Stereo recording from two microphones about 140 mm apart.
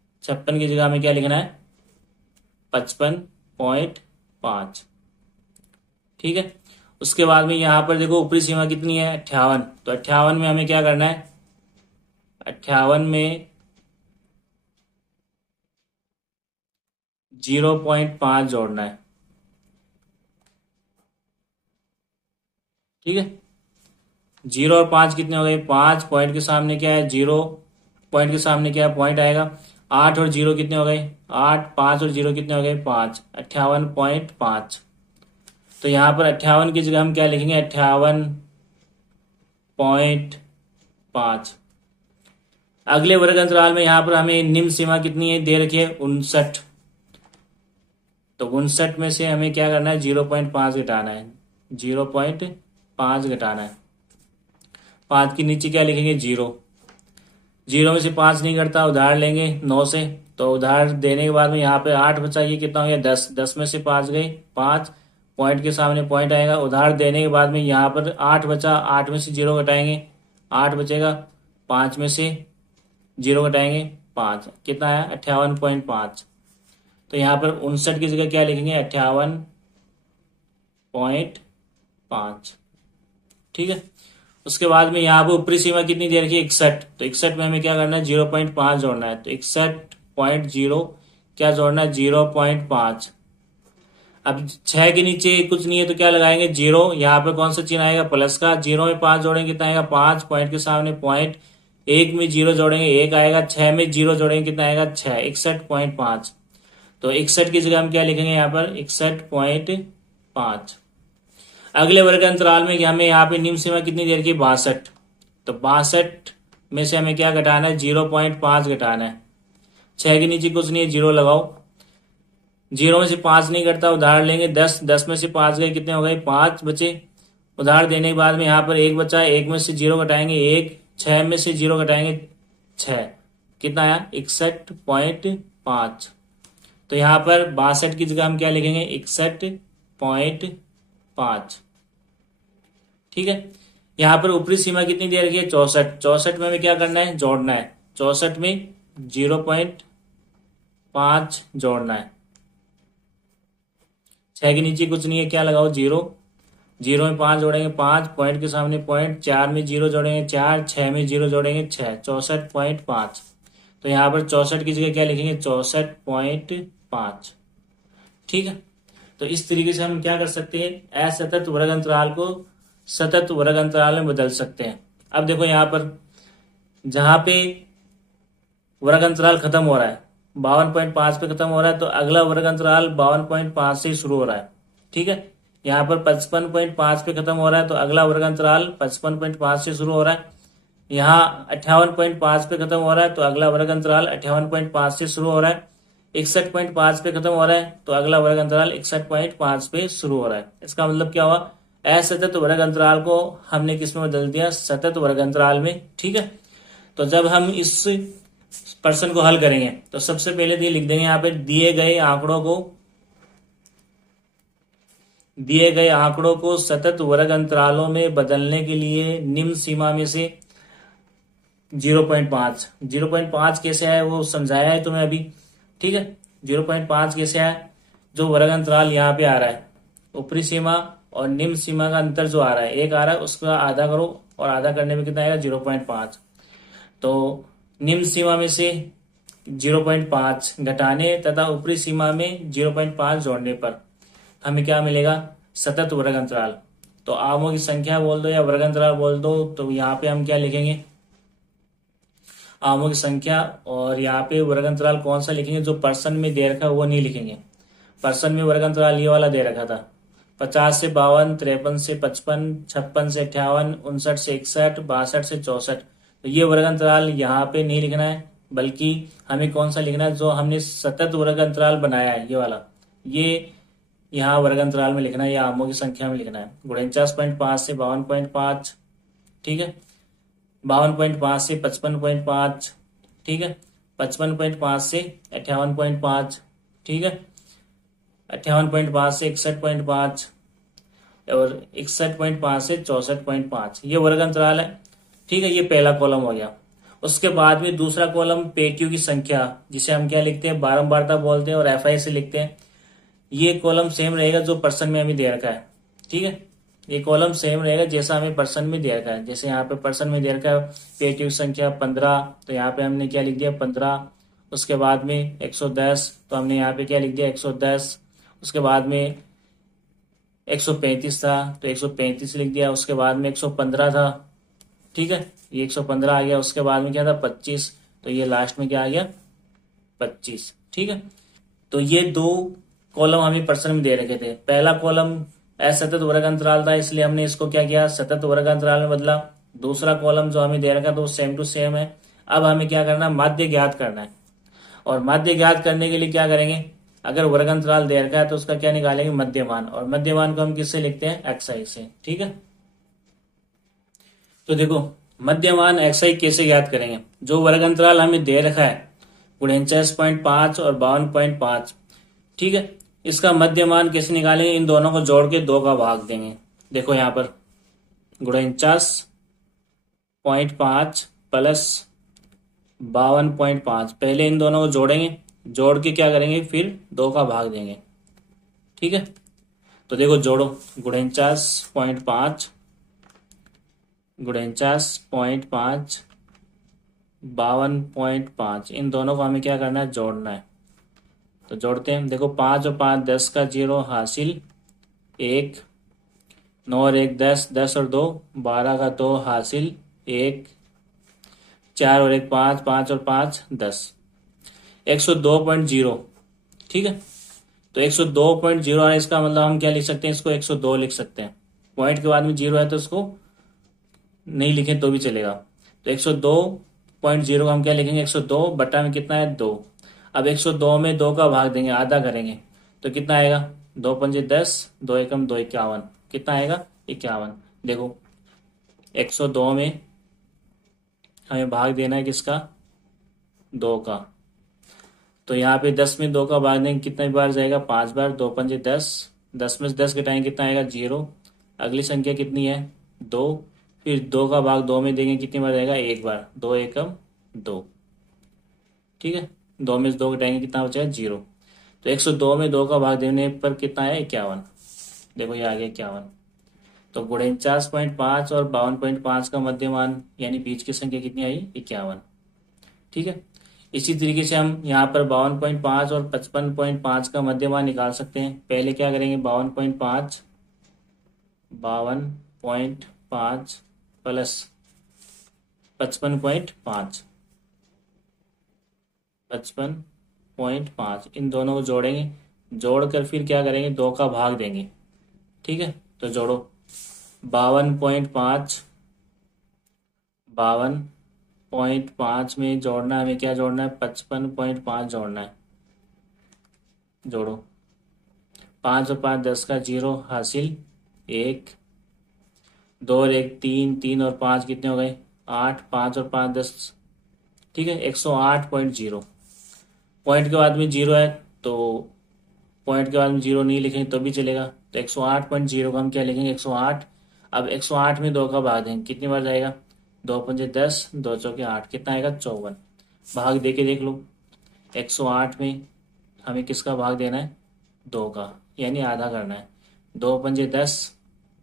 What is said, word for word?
छप्पन की जगह हमें क्या लिखना है, पचपन पॉइंट पांच। ठीक है, उसके बाद में यहां पर देखो ऊपरी सीमा कितनी है, अट्ठावन। तो अट्ठावन में हमें क्या करना है, अट्ठावन में जीरो पॉइंट पांच जोड़ना है। ठीक है, जीरो और पांच कितने हो गए, पांच, पॉइंट के सामने क्या है जीरो, पॉइंट के सामने क्या है पॉइंट आएगा, आठ और जीरो कितने हो गए, आठ, पांच और जीरो कितने हो गए, पांच, अट्ठावन पॉइंट पांच। तो यहां पर अट्ठावन की जगह हम क्या लिखेंगे, अट्ठावन पॉइंट पांच। अगले वर्ग अंतराल में यहां पर हमें निम्न सीमा कितनी है दे रखी है, उनसठ। तो उनसठ में से हमें क्या करना है, जीरो पॉइंट पांच घटाना है, जीरो पॉइंट पांच घटाना है। पांच के नीचे क्या लिखेंगे, जीरो। जीरो में से पांच नहीं घटता, उधार लेंगे नौ से। तो उधार देने के बाद में यहाँ पे आठ बचा, ये कितना हो गया, दस। दस में से पांच गए, पांच, पॉइंट के सामने पॉइंट आएगा। उधार देने के बाद में यहाँ पर आठ बचा, आठ में से जीरो घटाएंगे, आठ बचेगा, पांच में से जीरो घटाएंगे, पांच, कितना है, अट्ठावन पॉइंट पांच। तो यहाँ पर उनसठ की जगह क्या लिखेंगे, अट्ठावन पॉइंट पांच। ठीक है, उसके बाद में यहाँ पर ऊपरी सीमा कितनी दे रखी है, इकसठ। तो इकसठ में हमें क्या करना है, जीरो पॉइंट पांच जोड़ना है। तो इकसठ पॉइंट जीरो क्या जोड़ना है, जीरो पॉइंट पांच। अब छह के नीचे कुछ नहीं है तो क्या लगाएंगे, जीरो। यहाँ पे कौन सा चिन्ह आएगा, प्लस का। जीरो में पांच जोड़ेंगे कितना आएगा, पांच, पॉइंट के सामने पॉइंट। एक में जीरो जोड़ेंगे एक आएगा, छह में जीरो जोड़ेंगे कितना आएगा, छह, इकसठ पॉइंट पांच। तो इकसठ की जगह हम क्या लिखेंगे यहाँ पर, इकसठ पॉइंट पांच। अगले वर्ग अंतराल में हमें यहाँ पे निम्न सीमा कितनी दे रखी है, बासठ। तो बासठ में से हमें क्या घटाना है, जीरो पॉइंट पांच घटाना है। छह के नीचे कुछ नहीं है, जीरो लगाओ। जीरो में से पांच नहीं घटता, उधार लेंगे दस। दस में से पांच गए, कितने हो गए, पांच बचे। उधार देने के बाद में यहाँ पर एक बचा, एक में से जीरो घटाएंगे एक, छह में से जीरो घटाएंगे छह, कितना आया, इकसठ पॉइंट पांच। तो यहाँ पर बासठ की जगह हम क्या लिखेंगे, इकसठ पॉइंट पांच। ठीक है, यहाँ पर ऊपरी सीमा कितनी दे रखी है, चौसठ। चौसठ में हमें क्या करना है, जोड़ना है। चौसठ में जीरो पॉइंट पांच जोड़ना है। छह के नीचे कुछ नहीं है, क्या लगाओ, जीरो। जीरो में पांच जोड़ेंगे पांच, पॉइंट के सामने पॉइंट। चार में जीरो जोड़ेंगे चार, छह में जीरो जोड़ेंगे छह, चौसठ पॉइंट पांच। तो यहाँ पर चौसठ की जगह क्या लिखेंगे, चौसठ पॉइंट पांच। ठीक है, तो इस तरीके से हम क्या कर सकते हैं, असतत वर्ग अंतराल को सतत वर्ग अंतराल में बदल सकते हैं। अब देखो यहाँ पर जहां पे वर्ग अंतराल खत्म हो रहा है, बावन पॉइंट पांच पे खत्म हो रहा है, तो अगला वर्ग अंतराल बावन पॉइंट पांच से शुरू हो रहा है। ठीक है, यहाँ पर पचपन पॉइंट पांच पे खत्म हो रहा है, तो अगला वर्ग अंतराल पचपन पॉइंट पांच से शुरू हो रहा है। यहाँ अट्ठावन पॉइंट पांच पे खत्म हो रहा है, तो अगला वर्ग अंतराल अट्ठावन पॉइंट पांच से शुरू हो रहा है। इकसठ पॉइंट पांच पे खत्म हो रहा है, तो अगला वर्ग अंतराल इकसठ पॉइंट पांच पे शुरू हो रहा है। इसका मतलब क्या हुआ, असतत वर्ग अंतराल को हमने किस में बदल दिया, सतत वर्ग अंतराल में। ठीक है, तो जब हम इस प्रश्न को हल करेंगे तो सबसे पहले दिए लिख देंगे यहाँ पे, दिए गए आंकड़ों को दिए गए आंकड़ों को सतत वर्ग अंतरालों में बदलने के लिए निम्न सीमा में से जीरो पॉइंट पांच जीरो पॉइंट पांच कैसे आया वो समझाया है तुम्हें अभी। ठीक है, जीरो पॉइंट पांच कैसे आया, जो वर्ग अंतराल यहाँ पे आ रहा है, ऊपरी सीमा और निम्न सीमा का अंतर जो आ रहा है, एक आ रहा है, उसका आधा करो और आधा करने में कितना आएगा, जीरो पॉइंट पांच। तो निम्न सीमा में से जीरो पॉइंट पांच घटाने तथा ऊपरी सीमा में जीरो पॉइंट पांच जोड़ने पर हमें क्या मिलेगा, सतत वर्ग अंतराल। तो आमों की संख्या बोल दो या वर्ग अंतराल बोल दो, तो यहाँ पे हम क्या लिखेंगे, आमों की संख्या, और यहाँ पे वर्ग अंतराल कौन सा लिखेंगे, जो पर्सन में दे रखा है वो नहीं लिखेंगे। पर्सन में वर्ग अंतराल ये वाला दे रखा था, पचास से बावन, तिरपन से पचपन, छप्पन से अट्ठावन, उनसठ से इकसठ, बासठ से चौसठ। तो ये वर्ग अंतराल यहाँ पे नहीं लिखना है, बल्कि हमें कौन सा लिखना है, जो हमने सतत वर्ग अंतराल बनाया है ये वाला, ये यहाँ वर्ग अंतराल में लिखना है, या आमों की संख्या में लिखना है। उनचास पॉइंट पांच से बावन पॉइंट पांच, ठीक है, बावन पॉइंट पांच से पचपन पॉइंट पांच, ठीक है, पचपन पॉइंट पांच से अट्ठावन पॉइंट पांच, ठीक है, अट्ठावन पॉइंट पांच से इकसठ पॉइंट पांच और इकसठ पॉइंट पांच से चौसठ पॉइंट पांच, ये वर्ग अंतराल है। ठीक है, ये पहला कॉलम हो गया। उसके बाद में दूसरा कॉलम पेटियों की संख्या, जिसे हम क्या लिखते हैं, बारंबारता बोलते हैं और एफ आई से लिखते हैं। ये कॉलम सेम रहेगा जो पर्सन में हमें दे रखा है। ठीक है, ये कॉलम सेम रहेगा जैसा हमें पर्सन में दे रखा है। जैसे यहाँ पे पर्सन में दे रखा है पेटियों की संख्या पंद्रह, तो यहाँ पे हमने क्या लिख दिया पंद्रह। उसके बाद में एक सौ दस, तो हमने यहाँ पे क्या लिख दिया एक सौ दस। उसके बाद में एक सौ पैंतीस था तो एक सौ पैंतीस लिख दिया। उसके बाद में एक सौ पंद्रह था, ठीक है, ये एक सौ पंद्रह आ गया। उसके बाद में क्या था पच्चीस, तो ये लास्ट में क्या आ गया पच्चीस। ठीक है, तो ये दो कॉलम हमें पर्सन में दे रखे थे। पहला कॉलम असतत वर्ग अंतराल था, इसलिए हमने इसको क्या किया सतत वर्ग अंतराल में बदला। दूसरा कॉलम जो हमें दे रखा था वो सेम टू सेम है। अब हमें क्या करना है, माध्य ज्ञात करना है। और माध्य ज्ञात करने के लिए क्या करेंगे, अगर वर्ग अंतराल दे रखा है तो उसका क्या निकालेंगे मध्यमान, और मध्यमान को हम किससे लिखते हैं एक्स से। ठीक है, तो देखो मध्यमान एक्स आई कैसे ज्ञात करेंगे। जो वर्ग अंतराल हमें दे रखा है उनचास पॉइंट पांच और बावन पॉइंट पांच, ठीक है, इसका मध्यमान कैसे निकालेंगे, इन दोनों को जोड़ के दो का भाग देंगे। देखो यहाँ पर उनचास पॉइंट पांच प्लस बावन पॉइंट पांच, पहले इन दोनों को जोड़ेंगे, जोड़ के क्या करेंगे फिर दो का भाग देंगे। ठीक है, तो देखो जोड़ो उनचास पॉइंट पांच उनचास पॉइंट पांच बावन पॉइंट पांच, इन दोनों को हमें क्या करना है जोड़ना है। तो जोड़ते हैं, देखो पांच और पांच दस का जीरो हासिल एक, नौ और एक दस, दस और दो बारह का दो हासिल एक, चार और एक पांच, पांच और पांच दस, एक सौ दो पॉइंट जीरो। ठीक है, तो एक सौ दो पॉइंट जीरो है, इसका मतलब हम क्या लिख सकते हैं, इसको एक सौ दो लिख सकते हैं। पॉइंट के बाद में जीरो है तो इसको नहीं लिखें तो भी चलेगा। तो एक सौ दो पॉइंट जीरो हम क्या लिखेंगे, एक सौ दो बटा में कितना है दो। अब एक सौ दो में दो का भाग देंगे, आधा करेंगे तो कितना आएगा, दो पंजे दस, दो एकम दो इक्यावन, कितना आएगा इक्यावन। देखो एक सौ दो में हमें भाग देना है किसका, दो का। तो यहाँ पे दस में दो का भाग देंगे, कितने बार जाएगा पांच बार, दो पंजे दस, दस में से दस घटाएंगे कितना आएगा जीरो। अगली संख्या कितनी है दो, फिर दो का भाग दो में देंगे कितनी बार जाएगा एक बार, दो एकम दो। ठीक है, दो में से दो घटाएंगे कितना बचेगा जीरो। तो एक सौ दो में दो का भाग देने पर कितना है इक्यावन। देखो ये आ गया इक्यावन। तो उनचास पॉइंट पांच और बावन पॉइंट पांच का मध्यमान यानी बीच की संख्या कितनी आई इक्यावन। ठीक है, इसी तरीके से हम यहाँ पर बावन पॉइंट पांच और पचपन पॉइंट पांच का मध्यमान निकाल सकते हैं। पहले क्या करेंगे, बावन पॉइंट पांच बावन पॉइंट पांच प्लस पचपन पॉइंट पांच पचपन पॉइंट पांच, इन दोनों को जोड़ेंगे, जोड़कर फिर क्या करेंगे दो का भाग देंगे। ठीक है, तो जोड़ो बावन पॉइंट पांच बावन पॉइंट पांच में जोड़ना है हमें क्या जोड़ना है, पचपन पॉइंट पांच जोड़ना है। जोड़ो पांच और पांच दस का जीरो हासिल एक, दो और एक तीन, तीन और पांच कितने हो गए आठ, पांच और पांच दस। ठीक है, एक सौ आठ पॉइंट जीरो। पॉइंट के बाद में जीरो है तो पॉइंट के बाद में जीरो नहीं लिखेंगे तो भी चलेगा। तो एक सौ आठ पॉइंट जीरो का हम क्या लिखेंगे एक सौ आठ। अब एक सौ आठ में दो का भाग देंगे, कितनी बार जाएगा, दो पंजे दस, दो चौके आठ, कितना आएगा चौवन। भाग दे के देख लो, एक सौ आठ में हमें किसका भाग देना है दो का, यानी आधा करना है। दो पंजे दस,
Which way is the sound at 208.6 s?
45° right (ahead or behind).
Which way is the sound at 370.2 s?
45° right (ahead or behind).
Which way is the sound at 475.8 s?
45° right (ahead or behind).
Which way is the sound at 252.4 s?
40° right (ahead or behind).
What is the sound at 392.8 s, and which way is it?
Speech, 40° right (ahead or behind).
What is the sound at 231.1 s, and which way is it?
Speech, 35° right (ahead or behind).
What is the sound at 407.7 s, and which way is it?
Speech, 40° right (ahead or behind).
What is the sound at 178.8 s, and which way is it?
Speech, 35° right (ahead or behind).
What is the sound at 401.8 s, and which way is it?
Speech, 40° right (ahead or behind).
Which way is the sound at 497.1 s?
40° right (ahead or behind).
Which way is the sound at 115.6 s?
40° right (ahead or behind).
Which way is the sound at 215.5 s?
40° right (ahead or behind).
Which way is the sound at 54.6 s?
40° right (ahead or behind).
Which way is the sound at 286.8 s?
40° right (ahead or behind).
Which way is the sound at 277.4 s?
40° right (ahead or behind).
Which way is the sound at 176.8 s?
35° right (ahead or behind).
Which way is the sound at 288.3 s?
40° right (ahead or behind).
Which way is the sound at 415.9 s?
40° right (ahead or behind).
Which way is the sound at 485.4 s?
40° right (ahead or behind).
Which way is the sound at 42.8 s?
35° right (ahead or behind).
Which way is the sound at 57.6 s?
35° right (ahead or behind).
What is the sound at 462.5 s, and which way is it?
Speech, 40° right (ahead or behind).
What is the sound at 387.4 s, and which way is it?
Speech, 40° right (ahead or behind).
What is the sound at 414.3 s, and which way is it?
Speech, 40° right (ahead or behind).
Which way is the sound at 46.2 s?
40° right (ahead or behind).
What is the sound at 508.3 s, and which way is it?
Speech, 40° right (ahead or behind).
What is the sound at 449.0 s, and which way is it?
Speech, 40° right (ahead or behind).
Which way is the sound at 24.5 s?
40° right (ahead or behind).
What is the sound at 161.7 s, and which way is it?
Speech, 40° right (ahead or behind).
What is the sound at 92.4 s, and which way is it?
Speech, 40° right (ahead or behind).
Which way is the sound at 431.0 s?
40° right (ahead or behind).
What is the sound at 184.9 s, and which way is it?
Speech, 35° right (ahead or behind).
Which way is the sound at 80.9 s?
45° right (ahead or behind).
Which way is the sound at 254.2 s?
35° right (ahead or behind).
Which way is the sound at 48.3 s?
35° right (ahead or behind).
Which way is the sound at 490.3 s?
40° right (ahead or behind).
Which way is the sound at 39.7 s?
45° right (ahead or behind).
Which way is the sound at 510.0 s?
40° right (ahead or behind).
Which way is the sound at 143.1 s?
45° right (ahead or behind).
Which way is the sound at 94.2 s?
40° right (ahead or behind).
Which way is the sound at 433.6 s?
40° right (ahead or behind).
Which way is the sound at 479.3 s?
50° right (ahead or behind).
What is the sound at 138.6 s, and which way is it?
Speech, 45° right (ahead or behind).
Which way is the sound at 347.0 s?
35° right (ahead or behind).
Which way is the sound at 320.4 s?
35° right (ahead or behind).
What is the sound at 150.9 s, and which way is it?
Speech, 40° right (ahead or behind).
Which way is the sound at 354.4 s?
40° right (ahead or behind).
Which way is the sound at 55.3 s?
40° right (ahead or behind).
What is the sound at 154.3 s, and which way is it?
Speech, 40° right (ahead or behind).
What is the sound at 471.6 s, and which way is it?
Speech, 40° right (ahead or behind).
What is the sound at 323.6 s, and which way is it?
Speech, 35° right (ahead or behind).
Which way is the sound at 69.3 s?
35° right (ahead or behind).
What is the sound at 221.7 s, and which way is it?
A man's voice, 30° right (ahead or behind).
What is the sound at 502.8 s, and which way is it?
Speech, 40° right (ahead or behind).